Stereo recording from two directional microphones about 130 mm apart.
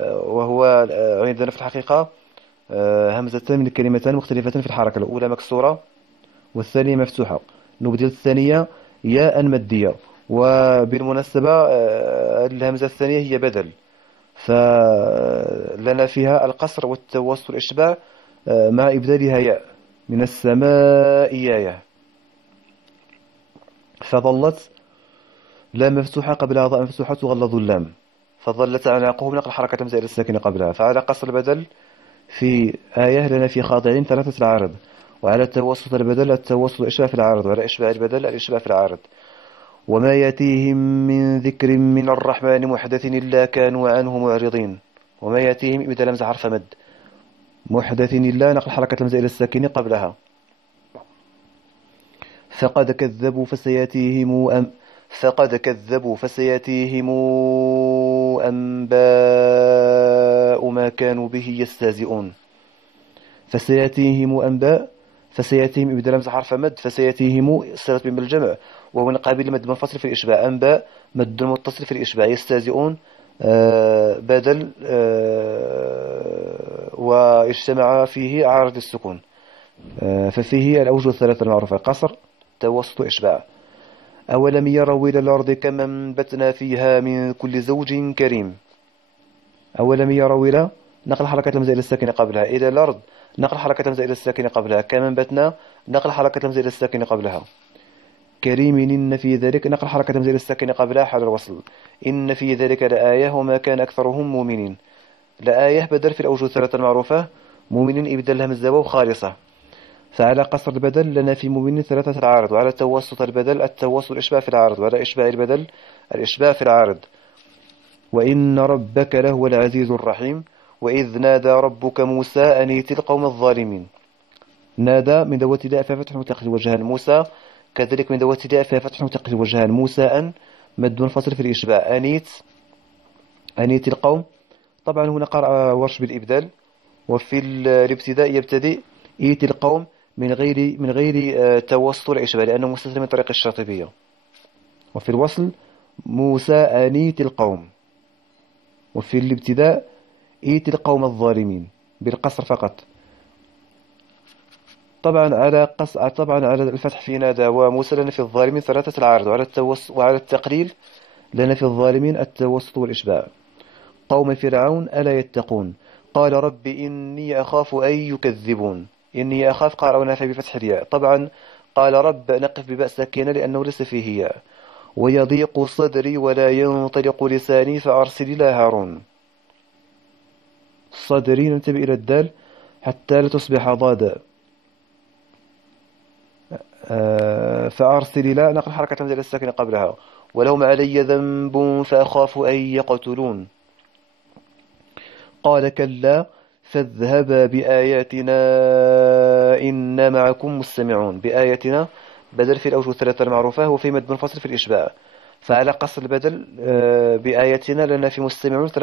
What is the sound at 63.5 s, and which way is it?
Speech, 35° right (ahead or behind).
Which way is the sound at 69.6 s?
35° right (ahead or behind).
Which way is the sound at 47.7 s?
35° right (ahead or behind).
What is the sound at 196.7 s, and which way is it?
Speech, 40° right (ahead or behind).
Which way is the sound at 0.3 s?
40° right (ahead or behind).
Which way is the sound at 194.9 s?
45° right (ahead or behind).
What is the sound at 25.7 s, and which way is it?
A man's voice, 30° right (ahead or behind).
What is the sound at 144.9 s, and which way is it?
A man's voice, 40° right (ahead or behind).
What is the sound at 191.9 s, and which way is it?
Speech, 40° right (ahead or behind).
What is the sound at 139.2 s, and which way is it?
A man's voice, 35° right (ahead or behind).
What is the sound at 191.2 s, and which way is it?
Mantra, 30° right (ahead or behind).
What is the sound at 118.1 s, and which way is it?
Speech, 35° right (ahead or behind).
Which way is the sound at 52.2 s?
30° right (ahead or behind).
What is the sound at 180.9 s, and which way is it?
Speech, 40° right (ahead or behind).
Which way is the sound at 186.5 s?
40° right (ahead or behind).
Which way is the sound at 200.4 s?
30° right (ahead or behind).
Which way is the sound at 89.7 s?
35° right (ahead or behind).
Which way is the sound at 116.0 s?
35° right (ahead or behind).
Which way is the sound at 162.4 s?
35° right (ahead or behind).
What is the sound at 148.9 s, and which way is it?
A man's voice, 35° right (ahead or behind).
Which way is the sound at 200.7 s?
40° right (ahead or behind).